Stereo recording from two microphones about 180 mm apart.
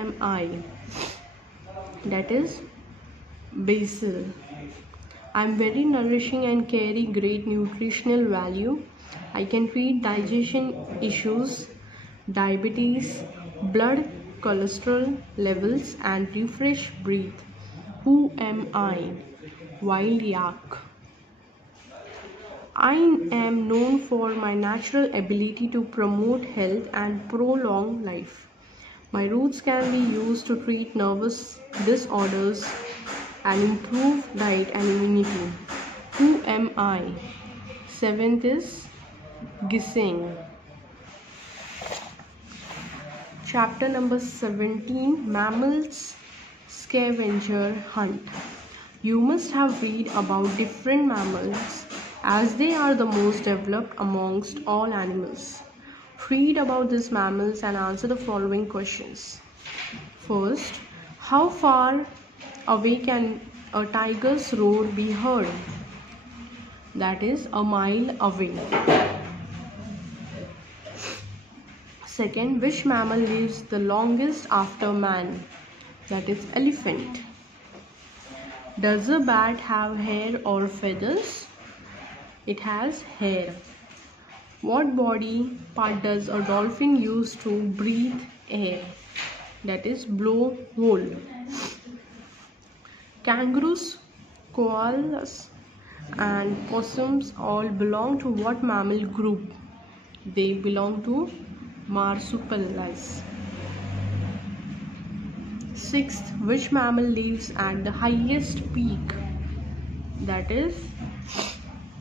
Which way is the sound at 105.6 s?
20° right (ahead or behind).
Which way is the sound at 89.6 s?
25° right (ahead or behind).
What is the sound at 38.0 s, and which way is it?
A woman's voice, 30° right (ahead or behind).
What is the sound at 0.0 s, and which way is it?
A woman's voice, 30° right (ahead or behind).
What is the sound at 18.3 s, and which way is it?
A woman's voice, 30° right (ahead or behind).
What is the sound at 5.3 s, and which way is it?
A woman's voice, 25° right (ahead or behind).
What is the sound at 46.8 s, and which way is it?
A woman's voice, 20° right (ahead or behind).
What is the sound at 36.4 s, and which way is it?
Speech, 30° right (ahead or behind).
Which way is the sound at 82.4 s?
25° right (ahead or behind).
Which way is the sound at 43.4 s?
20° right (ahead or behind).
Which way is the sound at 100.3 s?
30° right (ahead or behind).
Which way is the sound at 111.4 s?
35° right (ahead or behind).